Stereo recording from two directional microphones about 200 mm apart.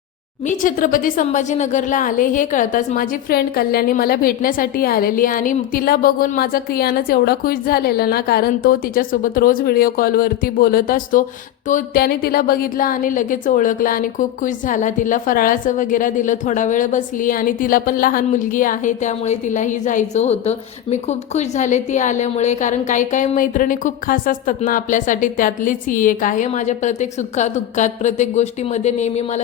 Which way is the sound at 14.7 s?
40° left (ahead or behind).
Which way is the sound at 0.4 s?
45° left (ahead or behind).